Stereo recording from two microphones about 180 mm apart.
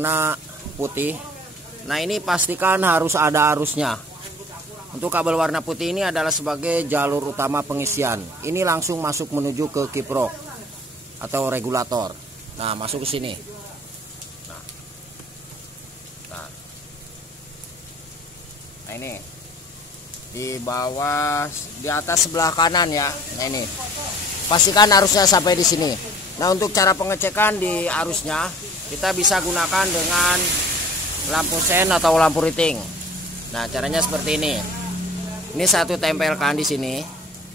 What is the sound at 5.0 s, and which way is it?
Speech, 10° right (ahead or behind).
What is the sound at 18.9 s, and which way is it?
Speech, 15° left (ahead or behind).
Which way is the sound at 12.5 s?
35° right (ahead or behind).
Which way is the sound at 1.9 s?
Centre (ahead or behind).